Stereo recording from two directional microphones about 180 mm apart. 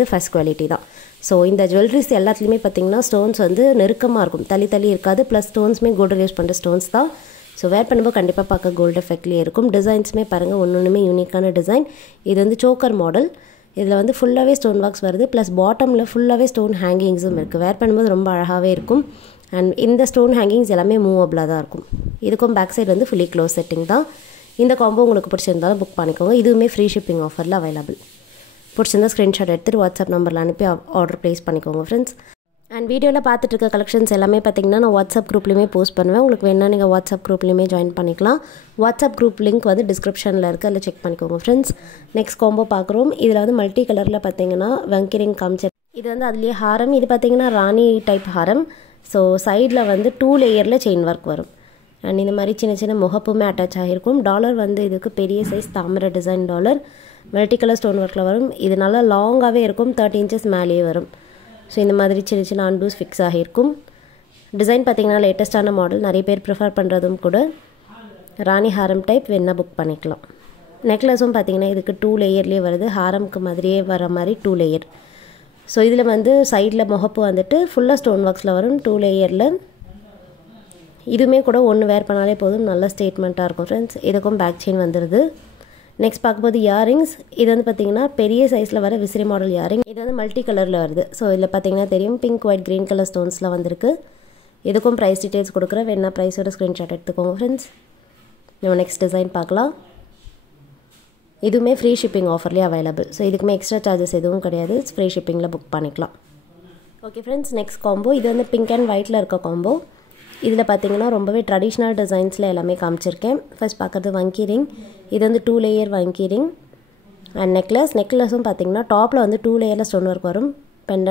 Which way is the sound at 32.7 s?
60° left (ahead or behind).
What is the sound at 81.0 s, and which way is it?
A woman's voice, 35° left (ahead or behind).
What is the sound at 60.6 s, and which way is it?
A woman's voice, 35° left (ahead or behind).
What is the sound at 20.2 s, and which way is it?
A woman's voice, 50° left (ahead or behind).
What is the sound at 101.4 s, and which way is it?
A woman's voice, 25° left (ahead or behind).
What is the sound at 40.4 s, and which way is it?
Speech, 45° left (ahead or behind).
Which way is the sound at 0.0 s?
50° left (ahead or behind).